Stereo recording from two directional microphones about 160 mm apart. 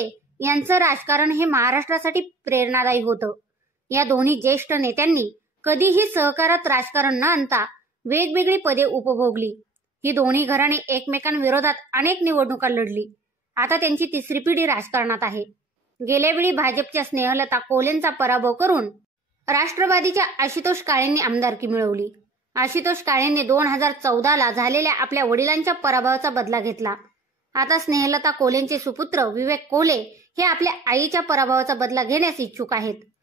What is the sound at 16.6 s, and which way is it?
A woman's voice, 15° right (ahead or behind).